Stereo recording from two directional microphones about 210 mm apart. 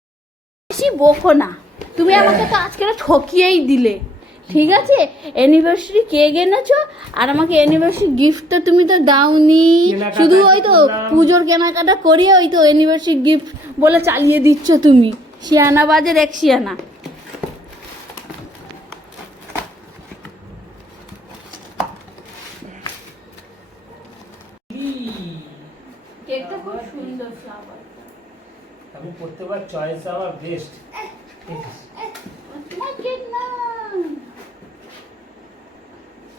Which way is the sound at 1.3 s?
5° left (ahead or behind).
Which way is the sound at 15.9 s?
Centre (ahead or behind).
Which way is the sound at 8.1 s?
20° right (ahead or behind).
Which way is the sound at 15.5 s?
15° right (ahead or behind).